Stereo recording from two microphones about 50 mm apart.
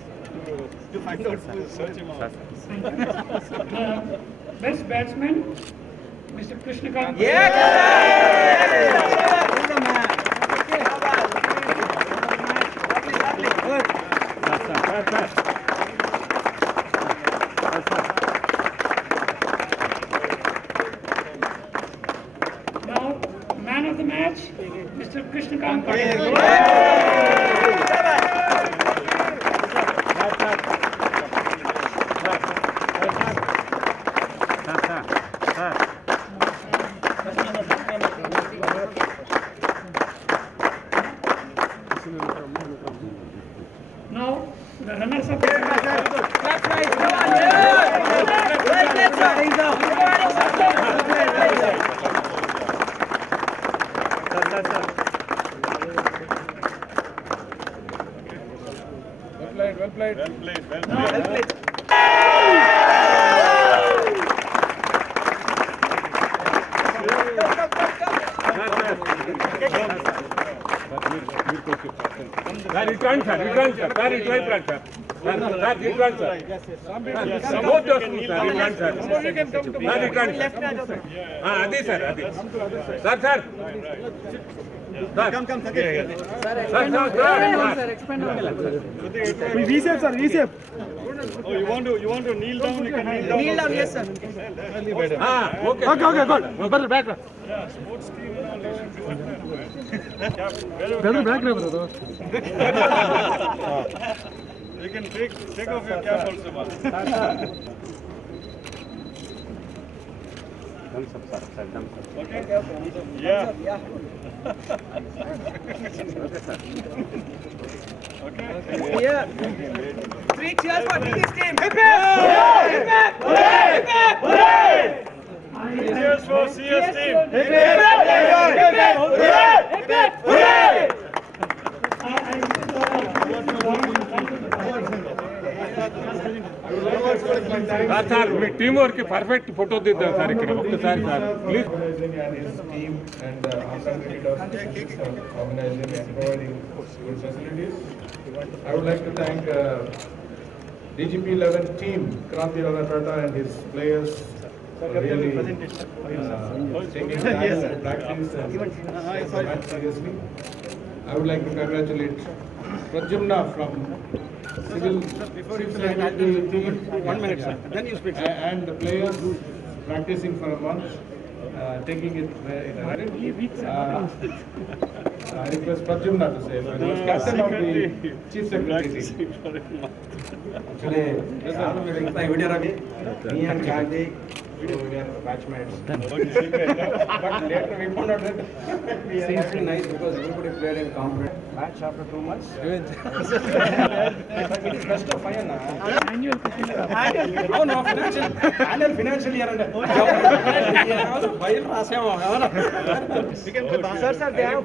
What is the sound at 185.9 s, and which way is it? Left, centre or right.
Speech, centre.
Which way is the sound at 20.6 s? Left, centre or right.
Centre.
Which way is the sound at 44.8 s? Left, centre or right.
Centre.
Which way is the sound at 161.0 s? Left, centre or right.
Centre.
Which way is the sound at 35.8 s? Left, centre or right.
Centre.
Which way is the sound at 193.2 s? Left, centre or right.
Centre.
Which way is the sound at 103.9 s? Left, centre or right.
Centre.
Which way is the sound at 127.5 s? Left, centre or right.
Centre.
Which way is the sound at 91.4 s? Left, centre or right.
Centre.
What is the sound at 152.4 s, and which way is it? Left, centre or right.
A man's voice, centre.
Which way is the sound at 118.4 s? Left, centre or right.
Centre.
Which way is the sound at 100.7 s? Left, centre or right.
Centre.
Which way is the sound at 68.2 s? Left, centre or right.
Centre.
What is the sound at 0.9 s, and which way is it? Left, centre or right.
Speech, centre.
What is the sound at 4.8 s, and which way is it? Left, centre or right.
Speech, centre.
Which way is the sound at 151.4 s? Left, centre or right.
Centre.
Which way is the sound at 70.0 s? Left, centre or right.
Centre.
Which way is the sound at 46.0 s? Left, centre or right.
Centre.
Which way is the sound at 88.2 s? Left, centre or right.
Right.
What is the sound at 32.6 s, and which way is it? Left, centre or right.
Clapping, centre.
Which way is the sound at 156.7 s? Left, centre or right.
Centre.